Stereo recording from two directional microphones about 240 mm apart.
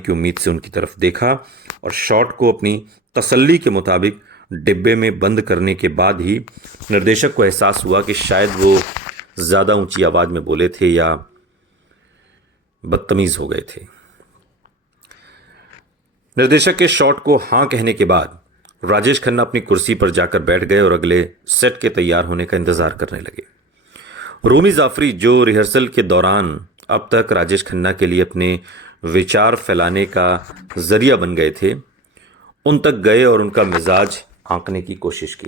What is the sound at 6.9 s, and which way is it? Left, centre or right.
Speech, right.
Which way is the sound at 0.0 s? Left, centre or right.
Right.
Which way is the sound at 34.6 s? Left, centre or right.
Centre.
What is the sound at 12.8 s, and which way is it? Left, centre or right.
Speech, right.